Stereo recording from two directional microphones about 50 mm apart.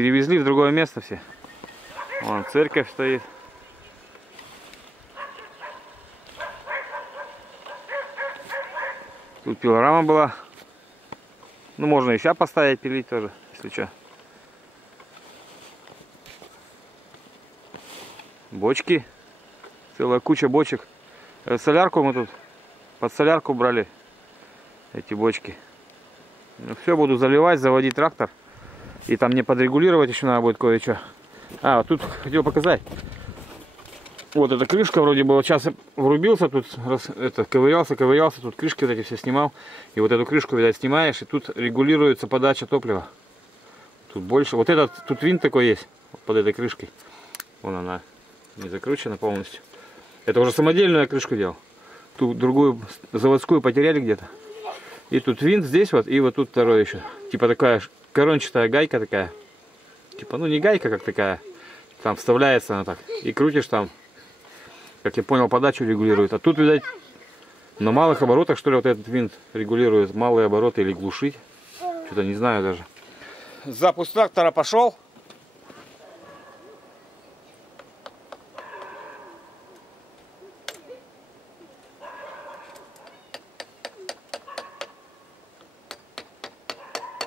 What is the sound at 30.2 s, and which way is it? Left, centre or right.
Speech, right.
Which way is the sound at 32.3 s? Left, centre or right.
Right.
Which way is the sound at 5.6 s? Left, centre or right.
Right.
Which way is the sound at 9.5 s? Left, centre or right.
Right.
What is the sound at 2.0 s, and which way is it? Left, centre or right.
Bow-wow, right.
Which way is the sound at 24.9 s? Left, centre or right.
Right.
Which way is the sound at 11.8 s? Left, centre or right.
Right.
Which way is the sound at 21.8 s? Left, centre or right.
Right.